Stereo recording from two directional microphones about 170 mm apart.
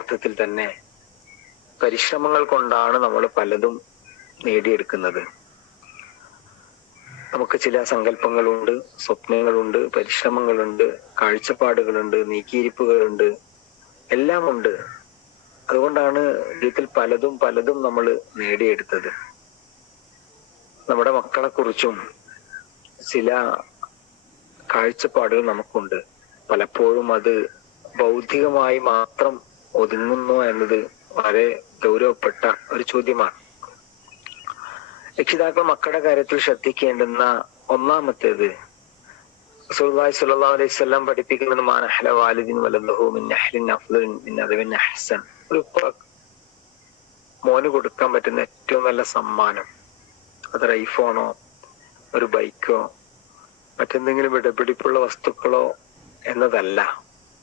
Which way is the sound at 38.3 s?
65° left (ahead or behind).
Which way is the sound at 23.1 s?
65° left (ahead or behind).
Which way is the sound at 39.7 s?
60° left (ahead or behind).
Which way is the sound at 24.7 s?
65° left (ahead or behind).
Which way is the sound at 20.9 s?
65° left (ahead or behind).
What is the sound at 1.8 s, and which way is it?
A man's voice, 65° left (ahead or behind).